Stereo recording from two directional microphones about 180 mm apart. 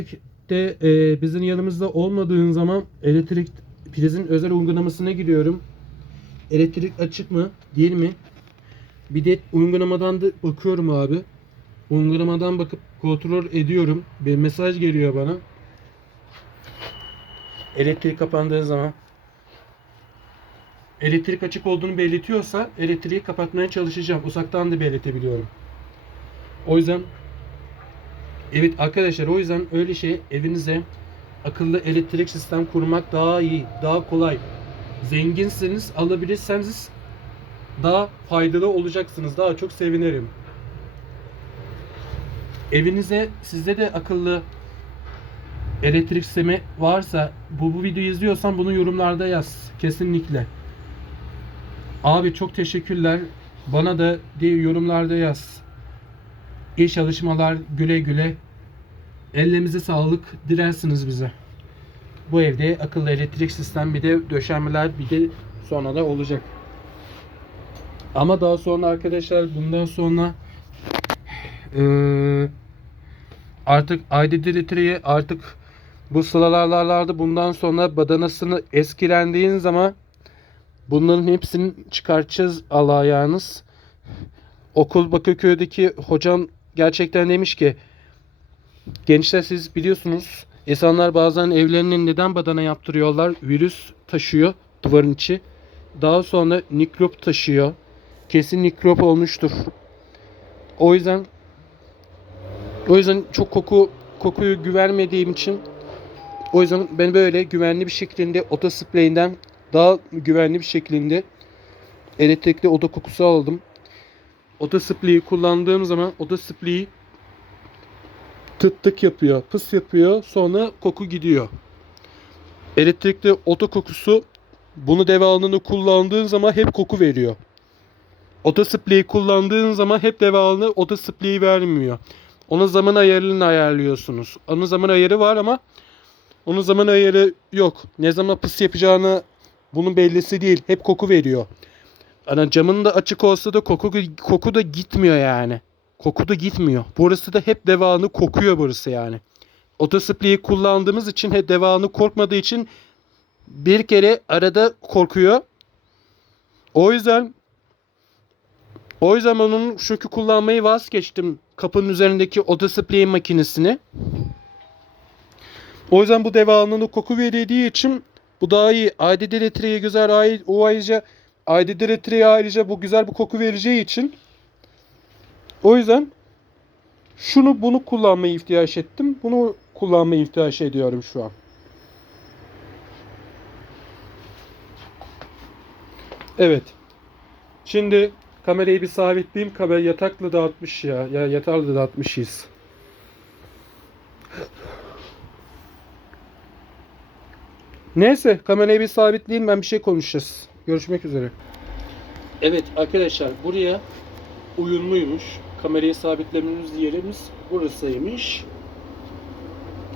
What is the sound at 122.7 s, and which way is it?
Speech, 20° left (ahead or behind).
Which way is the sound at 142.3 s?
25° left (ahead or behind).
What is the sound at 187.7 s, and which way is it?
Speech, centre (ahead or behind).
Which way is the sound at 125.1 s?
35° left (ahead or behind).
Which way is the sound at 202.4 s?
35° right (ahead or behind).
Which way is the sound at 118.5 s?
30° right (ahead or behind).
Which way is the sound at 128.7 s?
50° left (ahead or behind).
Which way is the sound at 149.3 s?
30° left (ahead or behind).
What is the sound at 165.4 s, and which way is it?
Speech, centre (ahead or behind).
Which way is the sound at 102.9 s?
20° left (ahead or behind).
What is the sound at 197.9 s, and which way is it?
Speech, 10° left (ahead or behind).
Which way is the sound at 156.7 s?
25° left (ahead or behind).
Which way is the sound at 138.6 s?
20° left (ahead or behind).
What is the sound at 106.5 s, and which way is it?
Speech, 20° left (ahead or behind).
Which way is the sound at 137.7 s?
50° left (ahead or behind).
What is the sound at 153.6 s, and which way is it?
Speech, 20° left (ahead or behind).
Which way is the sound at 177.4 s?
15° left (ahead or behind).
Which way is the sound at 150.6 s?
50° left (ahead or behind).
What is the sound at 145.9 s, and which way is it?
Speech, 25° left (ahead or behind).